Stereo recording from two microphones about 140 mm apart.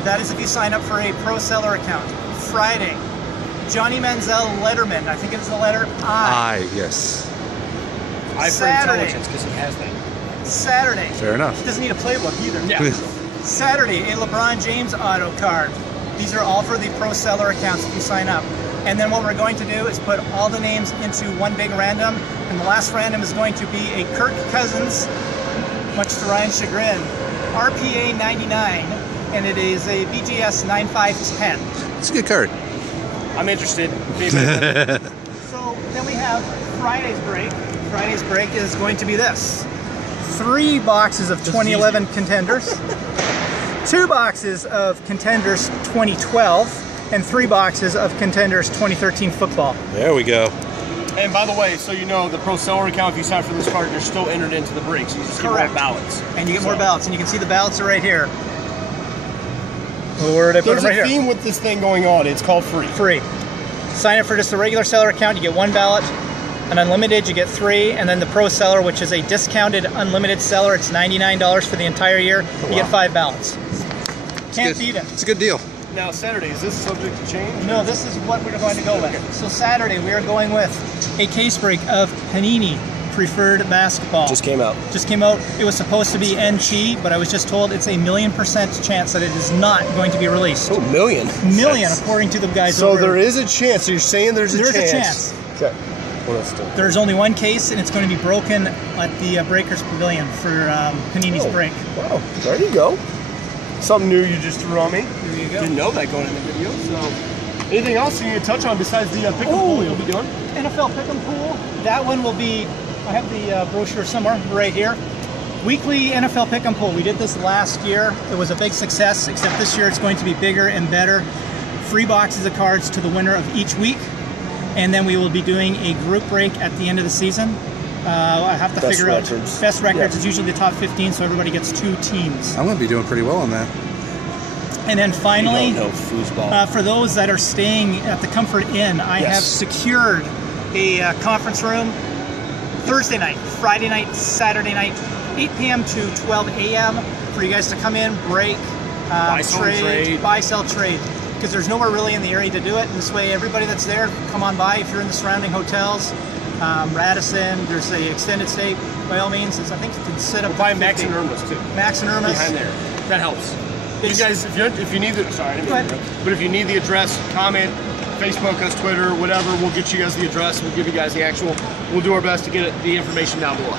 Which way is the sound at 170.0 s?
15° right (ahead or behind).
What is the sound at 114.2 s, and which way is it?
Speech, 10° left (ahead or behind).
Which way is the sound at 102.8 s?
30° right (ahead or behind).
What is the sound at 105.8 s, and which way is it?
Speech, 15° right (ahead or behind).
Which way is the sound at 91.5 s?
60° left (ahead or behind).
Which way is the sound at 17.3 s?
15° left (ahead or behind).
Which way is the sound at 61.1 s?
60° right (ahead or behind).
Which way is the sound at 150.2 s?
20° left (ahead or behind).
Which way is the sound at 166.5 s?
10° right (ahead or behind).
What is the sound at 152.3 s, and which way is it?
Speech, 35° left (ahead or behind).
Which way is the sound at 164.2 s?
15° right (ahead or behind).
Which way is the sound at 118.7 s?
50° left (ahead or behind).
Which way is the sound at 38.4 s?
20° left (ahead or behind).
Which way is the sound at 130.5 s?
60° left (ahead or behind).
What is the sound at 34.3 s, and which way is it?
Speech, centre (ahead or behind).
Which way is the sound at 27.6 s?
20° left (ahead or behind).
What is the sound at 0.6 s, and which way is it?
Speech, 20° left (ahead or behind).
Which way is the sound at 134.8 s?
60° left (ahead or behind).